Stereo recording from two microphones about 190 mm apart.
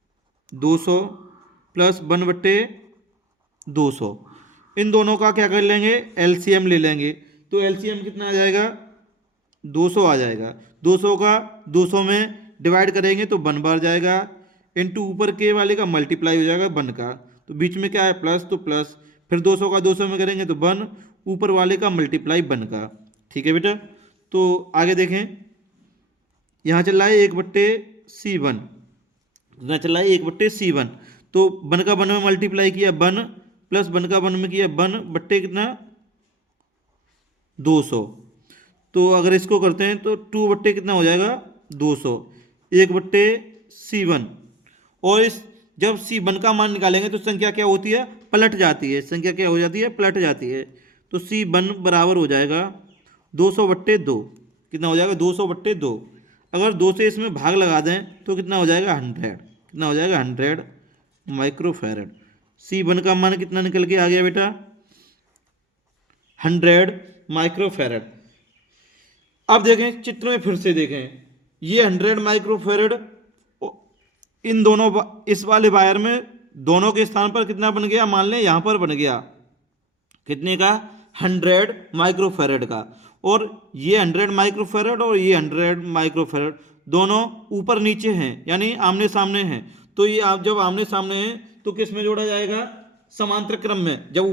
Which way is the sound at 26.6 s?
45° right (ahead or behind).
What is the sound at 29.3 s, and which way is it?
A man's voice, 35° right (ahead or behind).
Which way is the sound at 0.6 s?
50° right (ahead or behind).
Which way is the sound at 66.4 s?
40° right (ahead or behind).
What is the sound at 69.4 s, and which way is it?
A man's voice, 30° right (ahead or behind).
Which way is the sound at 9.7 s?
45° right (ahead or behind).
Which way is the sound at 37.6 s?
40° right (ahead or behind).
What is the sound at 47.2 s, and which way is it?
A man's voice, 35° right (ahead or behind).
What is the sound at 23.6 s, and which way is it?
A man's voice, 35° right (ahead or behind).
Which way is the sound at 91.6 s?
45° right (ahead or behind).